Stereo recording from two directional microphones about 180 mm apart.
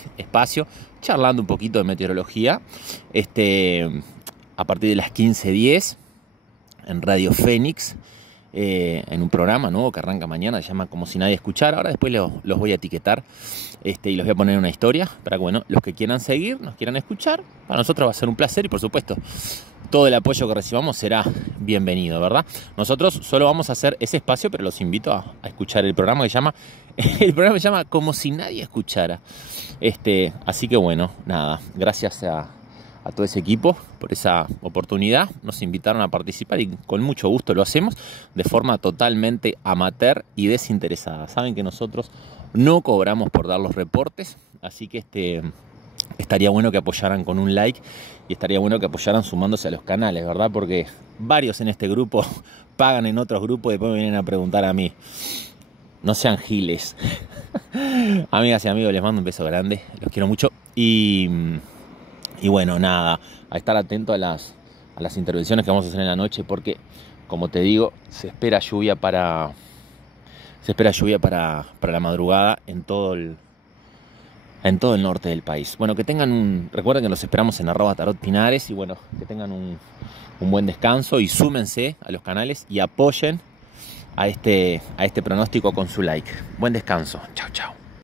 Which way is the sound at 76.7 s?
35° right (ahead or behind).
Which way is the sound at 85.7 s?
20° right (ahead or behind).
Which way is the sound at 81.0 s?
55° right (ahead or behind).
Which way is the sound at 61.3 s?
55° right (ahead or behind).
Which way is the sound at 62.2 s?
40° right (ahead or behind).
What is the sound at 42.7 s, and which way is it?
Speech, 50° right (ahead or behind).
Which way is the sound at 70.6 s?
30° right (ahead or behind).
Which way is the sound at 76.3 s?
65° right (ahead or behind).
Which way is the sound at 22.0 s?
50° right (ahead or behind).